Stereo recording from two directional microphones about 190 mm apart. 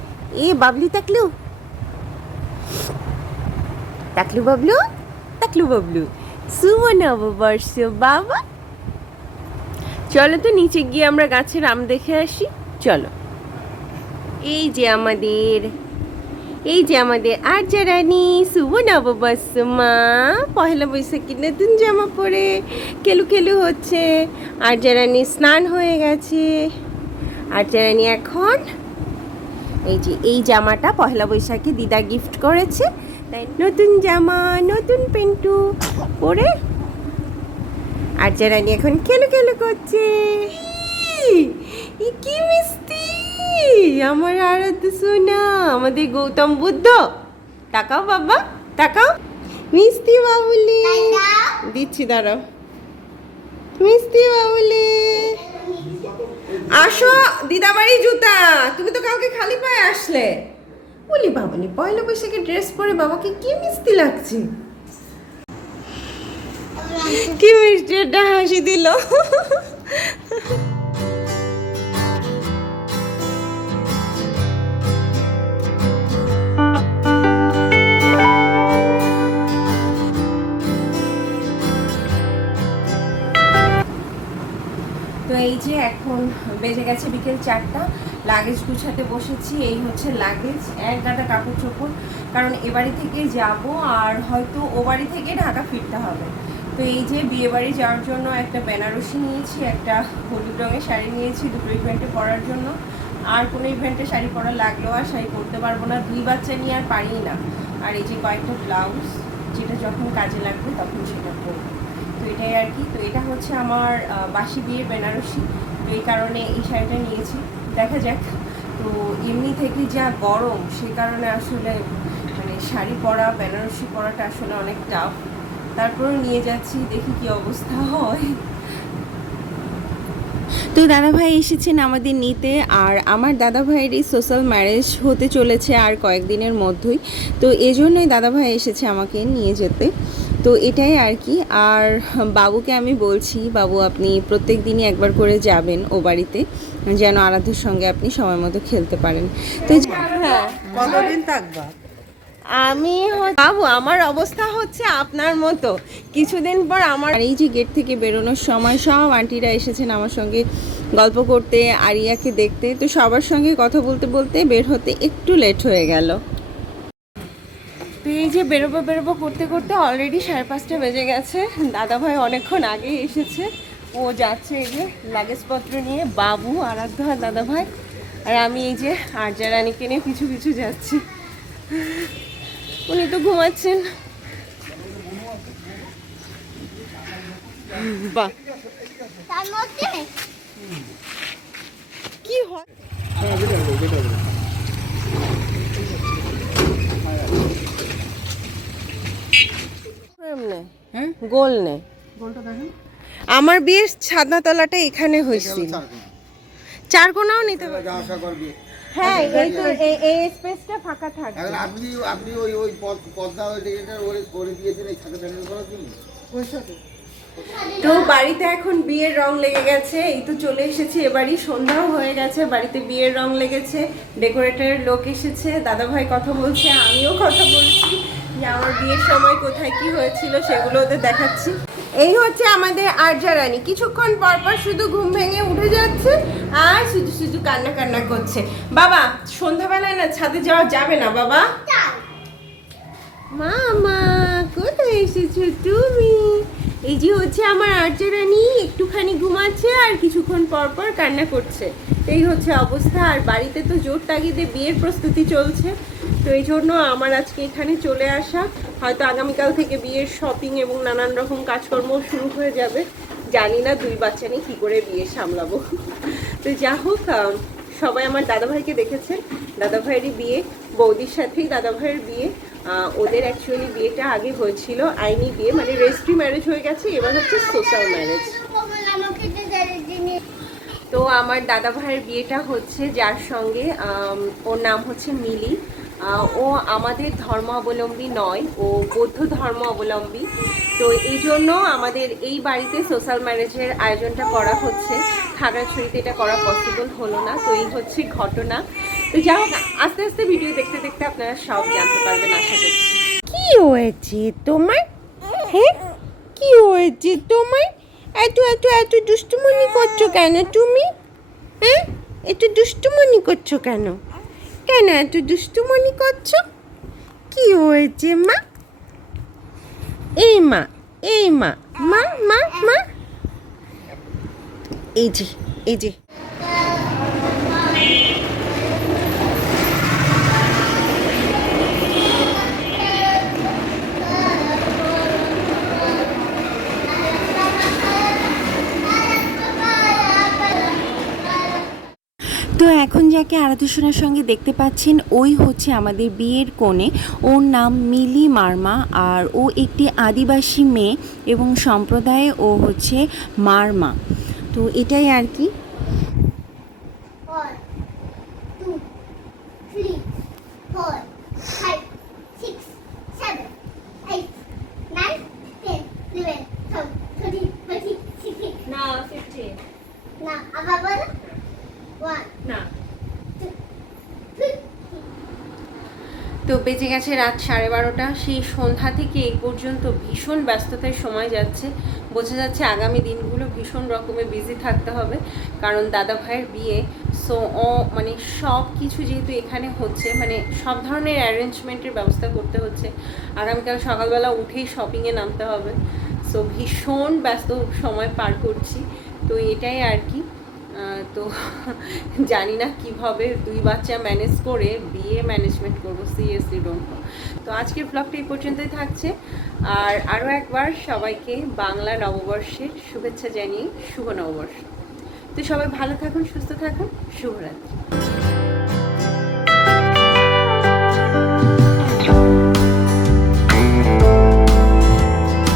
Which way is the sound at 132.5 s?
35° right (ahead or behind).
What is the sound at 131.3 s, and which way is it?
A woman's voice, 85° right.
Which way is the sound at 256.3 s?
5° right (ahead or behind).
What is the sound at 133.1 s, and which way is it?
Speech, 25° right (ahead or behind).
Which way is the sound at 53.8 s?
20° left (ahead or behind).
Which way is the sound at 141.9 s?
25° right (ahead or behind).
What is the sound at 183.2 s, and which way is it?
A woman's voice, centre (ahead or behind).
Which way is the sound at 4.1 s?
10° right (ahead or behind).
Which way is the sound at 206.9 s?
Centre (ahead or behind).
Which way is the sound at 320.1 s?
5° right (ahead or behind).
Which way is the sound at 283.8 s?
10° right (ahead or behind).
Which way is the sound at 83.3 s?
Centre (ahead or behind).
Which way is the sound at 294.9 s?
20° left (ahead or behind).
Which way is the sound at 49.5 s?
15° left (ahead or behind).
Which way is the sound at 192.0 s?
Centre (ahead or behind).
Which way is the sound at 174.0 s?
20° left (ahead or behind).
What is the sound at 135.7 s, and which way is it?
A woman's voice, 30° right (ahead or behind).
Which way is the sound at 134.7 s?
65° right (ahead or behind).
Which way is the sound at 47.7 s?
5° left (ahead or behind).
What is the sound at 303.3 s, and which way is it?
Speech, 5° right (ahead or behind).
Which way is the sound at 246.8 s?
Centre (ahead or behind).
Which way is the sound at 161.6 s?
30° right (ahead or behind).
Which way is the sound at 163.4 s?
55° right (ahead or behind).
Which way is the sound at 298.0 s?
5° right (ahead or behind).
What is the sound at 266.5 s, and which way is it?
A woman's voice, 5° right (ahead or behind).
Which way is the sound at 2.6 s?
10° right (ahead or behind).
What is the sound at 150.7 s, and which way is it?
A woman's voice, 5° right (ahead or behind).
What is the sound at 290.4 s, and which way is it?
Baby cry, 25° left (ahead or behind).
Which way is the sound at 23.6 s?
10° left (ahead or behind).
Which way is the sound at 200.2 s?
15° right (ahead or behind).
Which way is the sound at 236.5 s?
5° right (ahead or behind).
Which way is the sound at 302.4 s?
30° left (ahead or behind).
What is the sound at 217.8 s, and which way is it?
A woman's voice, 10° right (ahead or behind).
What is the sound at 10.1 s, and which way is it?
A woman's voice, 10° right (ahead or behind).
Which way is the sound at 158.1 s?
25° right (ahead or behind).